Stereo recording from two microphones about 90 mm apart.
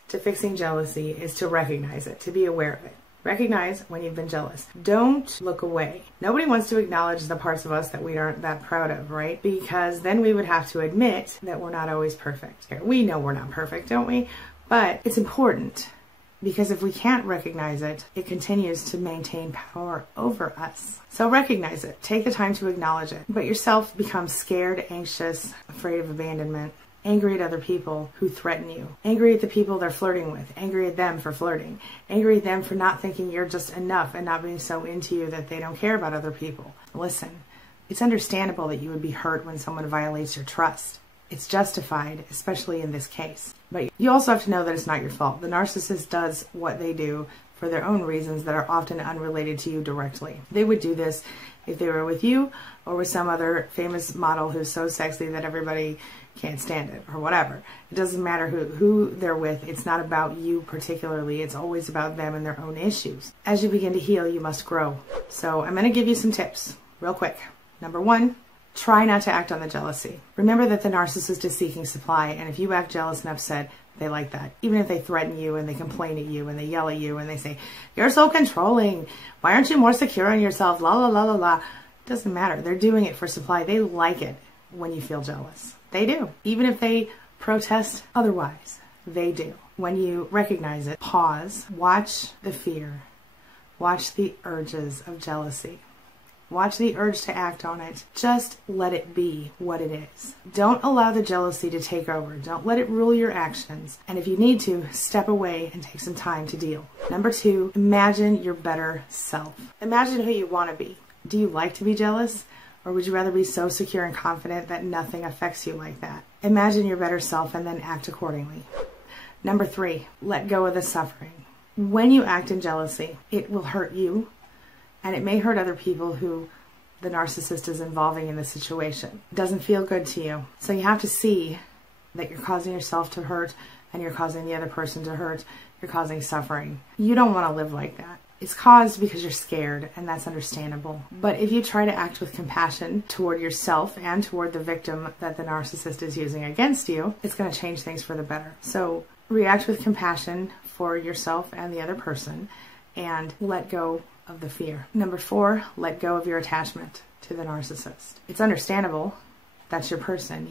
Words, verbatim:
to fixing jealousy is to recognize it, to be aware of it. Recognize when you've been jealous. Don't look away. Nobody wants to acknowledge the parts of us that we aren't that proud of, right? Because then we would have to admit that we're not always perfect. We know we're not perfect, don't we? But it's important, because if we can't recognize it, it continues to maintain power over us. So recognize it. Take the time to acknowledge it. But yourself becomes scared, anxious, afraid of abandonment, angry at other people who threaten you, angry at the people they're flirting with, angry at them for flirting, angry at them for not thinking you're just enough and not being so into you that they don't care about other people. Listen, it's understandable that you would be hurt when someone violates your trust. It's justified, especially in this case. But you also have to know that it's not your fault. The narcissist does what they do for their own reasons that are often unrelated to you directly. They would do this if they were with you or with some other famous model who's so sexy that everybody can't stand it, or whatever. It doesn't matter who, who they're with. It's not about you particularly. It's always about them and their own issues. As you begin to heal, you must grow. So I'm going to give you some tips real quick. Number one, try not to act on the jealousy. Remember that the narcissist is seeking supply, and if you act jealous and upset, they like that. Even if they threaten you and they complain at you and they yell at you and they say, "You're so controlling. Why aren't you more secure in yourself? La la la la la." It doesn't matter. They're doing it for supply. They like it when you feel jealous. They do. Even if they protest otherwise, they do. When you recognize it, pause, watch the fear, watch the urges of jealousy. Watch the urge to act on it. Just let it be what it is. Don't allow the jealousy to take over. Don't let it rule your actions. And if you need to, step away and take some time to deal. Number two, imagine your better self. Imagine who you want to be. Do you like to be jealous? Or would you rather be so secure and confident that nothing affects you like that? Imagine your better self and then act accordingly. Number three, let go of the suffering. When you act in jealousy, it will hurt you. And it may hurt other people who the narcissist is involving in the situation. It doesn't feel good to you. So you have to see that you're causing yourself to hurt and you're causing the other person to hurt. You're causing suffering. You don't want to live like that. It's caused because you're scared, and that's understandable. But if you try to act with compassion toward yourself and toward the victim that the narcissist is using against you, it's going to change things for the better. So react with compassion for yourself and the other person and let go of the fear. Number four, let go of your attachment to the narcissist. It's understandable. That's your person.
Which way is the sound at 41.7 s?
15° left (ahead or behind).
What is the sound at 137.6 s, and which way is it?
Speech, 20° left (ahead or behind).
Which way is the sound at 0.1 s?
20° left (ahead or behind).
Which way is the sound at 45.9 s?
15° left (ahead or behind).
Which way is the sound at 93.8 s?
15° left (ahead or behind).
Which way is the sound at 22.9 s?
15° left (ahead or behind).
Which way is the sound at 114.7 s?
15° left (ahead or behind).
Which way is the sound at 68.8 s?
20° left (ahead or behind).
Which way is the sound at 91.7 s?
15° left (ahead or behind).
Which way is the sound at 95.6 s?
25° left (ahead or behind).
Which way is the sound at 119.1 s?
20° left (ahead or behind).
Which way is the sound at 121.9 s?
20° left (ahead or behind).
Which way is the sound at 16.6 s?
20° left (ahead or behind).